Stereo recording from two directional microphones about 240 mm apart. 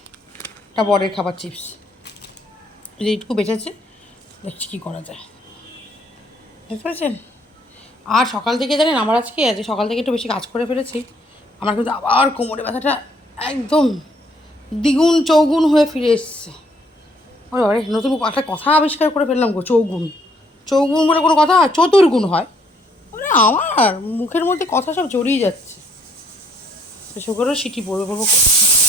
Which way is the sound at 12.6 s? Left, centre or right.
Centre.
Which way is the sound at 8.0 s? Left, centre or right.
Centre.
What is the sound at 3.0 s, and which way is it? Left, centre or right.
A woman's voice, centre.